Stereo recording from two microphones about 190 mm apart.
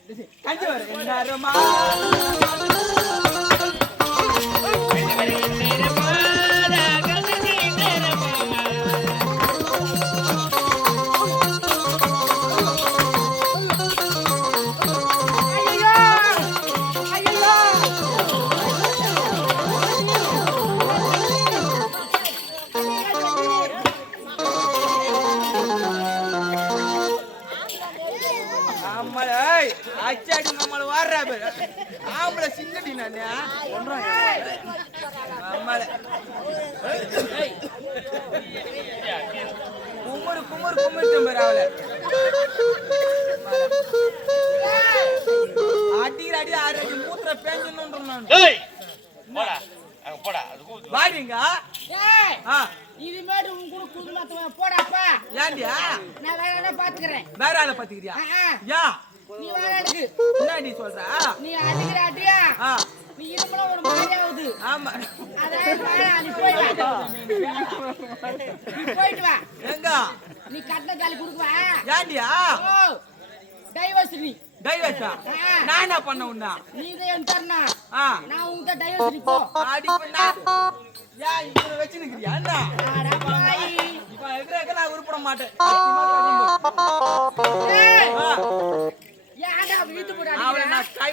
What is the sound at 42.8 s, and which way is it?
Music, 5° right (ahead or behind).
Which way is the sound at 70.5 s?
40° left (ahead or behind).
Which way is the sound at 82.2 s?
15° right (ahead or behind).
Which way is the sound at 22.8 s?
5° right (ahead or behind).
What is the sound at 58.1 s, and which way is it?
Speech, 40° left (ahead or behind).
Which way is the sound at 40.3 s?
5° right (ahead or behind).